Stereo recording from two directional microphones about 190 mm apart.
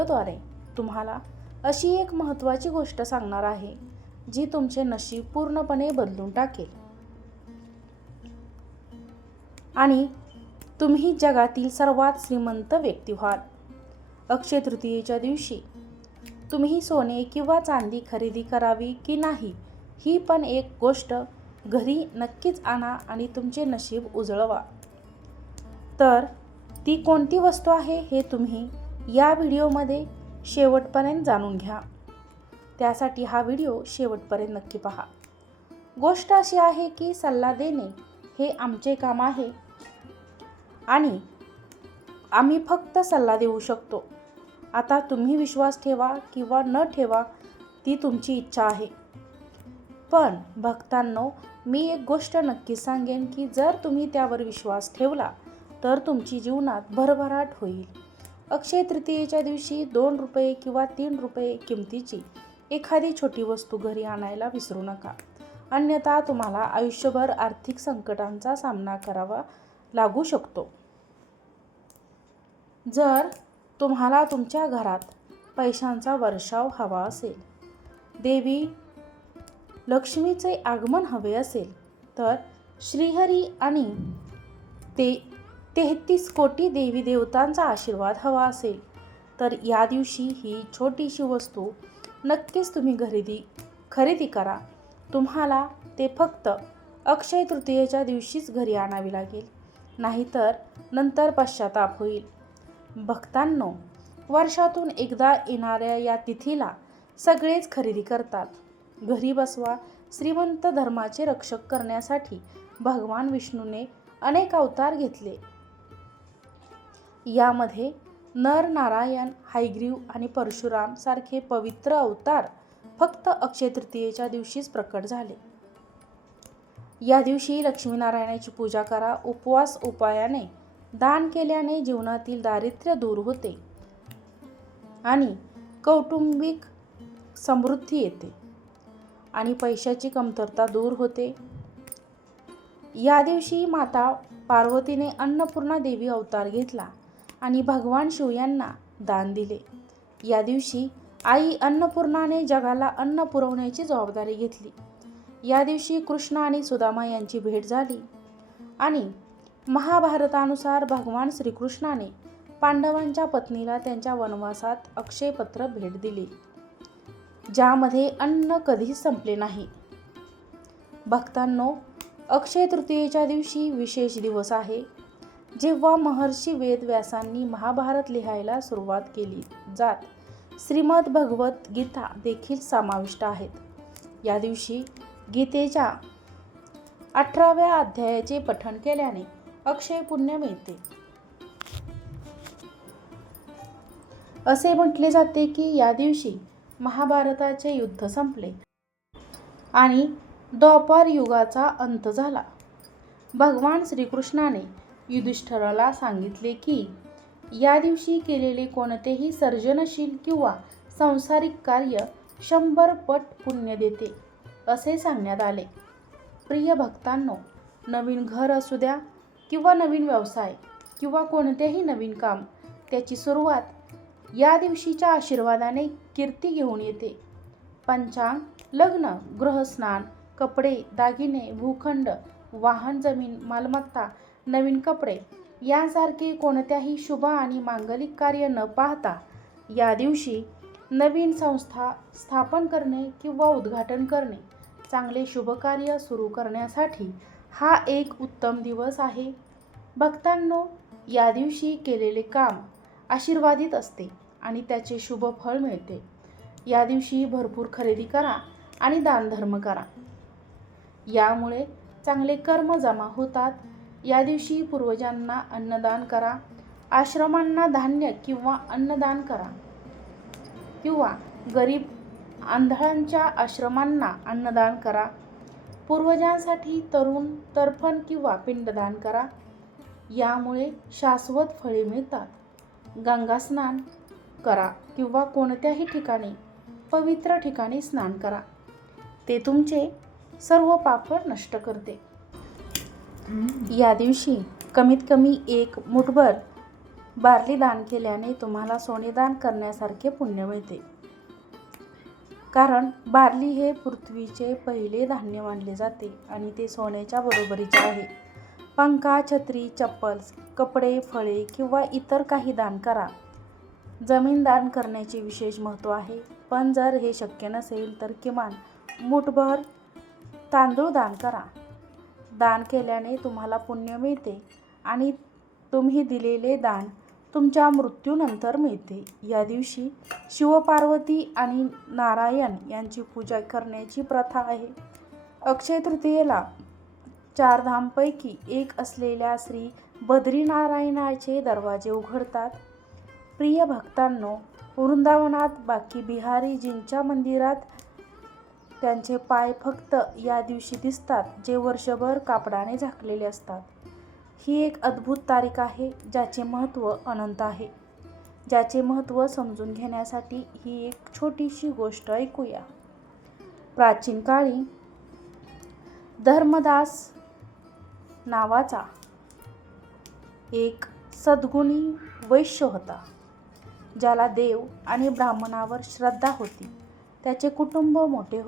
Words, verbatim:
द्वारे तुम्हाला अशी एक महत्त्वाची गोष्ट सांगणार आहे जी तुमचे नशीब पूर्णपणे बदलून टाकेल आणि तुम्ही जगातील सर्वात श्रीमंत व्यक्ती व्हाल। अक्षय तृतीयेच्या दिवशी तुम्ही सोने किंवा चांदी खरेदी करावी की नाही ही पण एक गोष्ट घरी नक्कीच आणा आणि तुमचे नशीब उजळवा। तर ती कोणती वस्तू आहे हे तुम्ही या व्हिडिओमध्ये शेवटपर्यंत जाणून घ्या। त्यासाठी हा व्हिडिओ शेवटपर्यंत नक्की पहा। गोष्ट अशी आहे की सल्ला देणे हे आमचे काम आहे आणि आम्ही फक्त सल्ला देऊ शकतो। आता तुम्ही विश्वास ठेवा किंवा न ठेवा ती तुमची इच्छा आहे। पण भक्तांनो, मी एक गोष्ट नक्की सांगेन की जर तुम्ही त्यावर विश्वास ठेवला तर तुमची जीवनात भरभराट होईल। अक्षय तृतीयेच्या दिवशी दोन रुपये किंवा तीन रुपये किमतीची एखादी छोटी वस्तू घरी आणायला विसरू नका, अन्यथा तुम्हाला आयुष्यभर आर्थिक संकटांचा सामना करावा लागू शकतो। जर तुम्हाला तुमच्या घरात पैशांचा वर्षाव हवा असेल, देवी लक्ष्मीचे आगमन हवे असेल तर श्रीहरी आणि ते तेहतीस कोटी देवी देवतांचा आशीर्वाद हवा असेल तर या दिवशी ही छोटीशी वस्तू नक्कीच तुम्ही खरेदी खरेदी करा। तुम्हाला ते फक्त अक्षय तृतीयेच्या दिवशीच घरी आणावी लागेल, नाहीतर नंतर पश्चाताप होईल। भक्तांनो, वर्षातून एकदा येणाऱ्या या तिथीला सगळेच खरेदी करतात। घरी बसवा। श्रीमंत धर्माचे रक्षक करण्यासाठी भगवान विष्णूने अनेक अवतार घेतले। यामध्ये नर नारायण, हयग्रीव आणि परशुराम सारखे पवित्र अवतार फक्त अक्षय तृतीयेच्या दिवशीच प्रकट झाले। या दिवशी लक्ष्मीनारायणाची पूजा करा। उपवास उपायाने दान केल्याने जीवनातील दारिद्र्य दूर होते आणि कौटुंबिक समृद्धी येते आणि पैशाची कमतरता दूर होते। या दिवशी माता पार्वतीने अन्नपूर्णा देवी अवतार घेतला आणि भगवान शिव यांना दान दिले। या दिवशी आई अन्नपूर्णाने जगाला अन्न पुरवण्याची जबाबदारी घेतली। या दिवशी कृष्ण आणि सुदामा यांची भेट झाली आणि महाभारतानुसार भगवान श्रीकृष्णाने पांडवांच्या पत्नीला त्यांच्या वनवासात अक्षयपत्र भेट दिली, ज्यामध्ये अन्न कधीच संपले नाही। भक्तांनो, अक्षय तृतीयेच्या दिवशी विशेष दिवस आहे जेव्हा महर्षी वेद व्यासांनी महाभारत लिहायला सुरुवात केली, ज्यात श्रीमद भगवत गीता देखील समाविष्ट आहेत। या दिवशी गीतेच्या अठराव्या अध्यायाचे पठण केल्याने अक्षय पुण्य मिळते। असे म्हटले जाते की या दिवशी महाभारताचे युद्ध संपले आणि द्वापार युगाचा अंत झाला. भगवान श्रीकृष्णाने युधिष्ठिराला सांगितले की या दिवशी केलेले कोणतेही सर्जनशील किंवा सांसारिक कार्य शंभर पट पुण्य देते असे सांगण्यात आले. प्रिय भक्तांनो, नवीन घर असू द्या किंवा नवीन व्यवसाय किंवा कोणतेही नवीन काम, त्याची सुरुवात या दिवशीच्या आशीर्वादाने कीर्ती घेऊन येते. पंचांग, लग्न, गृहस्नान, कपडे, दागिने, भूखंड, वाहन, जमीन, मालमत्ता, नवीन कपडे यांसारखे कोणत्याही शुभ आणि मांगलिक कार्य न पाहता या दिवशी नवीन संस्था स्थापन करणे किंवा उद्घाटन करणे, चांगले शुभ कार्य सुरू करण्यासाठी हा एक उत्तम दिवस आहे. भक्तांनो, या दिवशी केलेले काम आशीर्वादित असते आणि त्याचे शुभ फळ मिळते. या दिवशी भरपूर खरेदी करा आणि दानधर्म करा, यामुळे चांगले कर्म जमा होतात. या दिवशी पूर्वजांना अन्नदान करा, आश्रमांना धान्य किंवा अन्नदान करा किंवा गरीब आंधळांच्या आश्रमांना अन्नदान करा. पूर्वजांसाठी तरुण तर्पण किंवा पिंडदान करा, यामुळे शाश्वत फळे मिळतात. गंगा स्नान करा किंवा कोणत्याही ठिकाणी पवित्र ठिकाणी स्नान करा, ते तुमचे सर्व पाप नष्ट करते. या दिवशी कमीत कमी एक मुठभर बार्ली दान केल्याने तुम्हाला सोने दान करण्यासारखे पुण्य मिळते. कारण बार्ली हे पृथ्वीचे पहिले धान्य मानले जाते आणि ते सोन्याच्या बरोबरीचे आहे. पंखा, छत्री, चप्पल, कपडे, फळे किंवा इतर काही दान करा. जमीन दान करण्याचे विशेष महत्त्व आहे, पण जर हे शक्य नसेल तर किमान मुठभर तांदूळ दान करा. दान केल्याने तुम्हाला पुण्य मिळते आणि तुम्ही दिलेले दान तुमच्या मृत्यूनंतर मिळते. या दिवशी शिवपार्वती आणि नारायण यांची पूजा करण्याची प्रथा आहे. अक्षय तृतीयेला चारधामपैकी एक असलेल्या श्री बद्रीनारायणाचे दरवाजे उघडतात. प्रिय भक्तांनो, वृंदावनात बाकी बिहारीजींच्या मंदिरात त्यांचे पाय फक्त या दिवशी दिसतात, जे वर्षभर कापडाने झाकलेले असतात. ही एक अद्भुत तारीख आहे ज्याचे महत्त्व अनंत आहे. ज्याचे महत्त्व समजून घेण्यासाठी ही एक छोटीशी गोष्ट ऐकूया. प्राचीन काळी धर्मदास नावाचा एक सद्गुणी वैश्य होता, ज्याला देव आणि ब्राह्मणावर श्रद्धा होती. त्याचे कुटुंब मोठे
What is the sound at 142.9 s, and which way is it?
A woman's voice, 15° right (ahead or behind).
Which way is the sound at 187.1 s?
20° right (ahead or behind).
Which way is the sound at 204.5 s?
55° right (ahead or behind).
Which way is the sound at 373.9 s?
15° right (ahead or behind).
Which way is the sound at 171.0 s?
20° right (ahead or behind).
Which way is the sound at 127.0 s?
15° right (ahead or behind).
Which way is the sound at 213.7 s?
25° right (ahead or behind).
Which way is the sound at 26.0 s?
10° right (ahead or behind).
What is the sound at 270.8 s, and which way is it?
A woman's voice, 20° right (ahead or behind).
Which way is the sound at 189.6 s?
30° right (ahead or behind).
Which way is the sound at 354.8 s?
15° right (ahead or behind).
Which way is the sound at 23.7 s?
15° right (ahead or behind).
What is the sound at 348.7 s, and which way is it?
A woman's voice, 15° right (ahead or behind).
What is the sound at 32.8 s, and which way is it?
A woman's voice, 15° right (ahead or behind).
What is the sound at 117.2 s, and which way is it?
A woman's voice, 15° right (ahead or behind).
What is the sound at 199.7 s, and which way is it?
A woman's voice, 25° right (ahead or behind).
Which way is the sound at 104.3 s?
20° right (ahead or behind).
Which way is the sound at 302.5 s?
20° right (ahead or behind).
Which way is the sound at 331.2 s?
15° right (ahead or behind).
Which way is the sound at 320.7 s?
15° right (ahead or behind).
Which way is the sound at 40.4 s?
10° right (ahead or behind).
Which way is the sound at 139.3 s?
15° right (ahead or behind).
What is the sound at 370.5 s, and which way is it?
A woman's voice, 15° right (ahead or behind).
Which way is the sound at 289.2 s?
15° right (ahead or behind).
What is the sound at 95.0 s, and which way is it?
A woman's voice, 10° right (ahead or behind).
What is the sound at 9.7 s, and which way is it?
A woman's voice, 15° right (ahead or behind).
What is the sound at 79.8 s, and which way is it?
A woman's voice, 15° right (ahead or behind).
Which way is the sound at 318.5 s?
Centre (ahead or behind).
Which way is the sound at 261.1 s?
25° right (ahead or behind).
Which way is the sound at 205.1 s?
25° right (ahead or behind).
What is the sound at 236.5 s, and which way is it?
A woman's voice, 25° right (ahead or behind).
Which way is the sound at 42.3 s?
15° right (ahead or behind).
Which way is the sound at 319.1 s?
15° right (ahead or behind).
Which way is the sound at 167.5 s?
15° right (ahead or behind).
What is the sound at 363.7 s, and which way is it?
A woman's voice, 20° right (ahead or behind).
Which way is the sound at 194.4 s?
15° right (ahead or behind).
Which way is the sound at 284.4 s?
25° right (ahead or behind).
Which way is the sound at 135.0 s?
20° right (ahead or behind).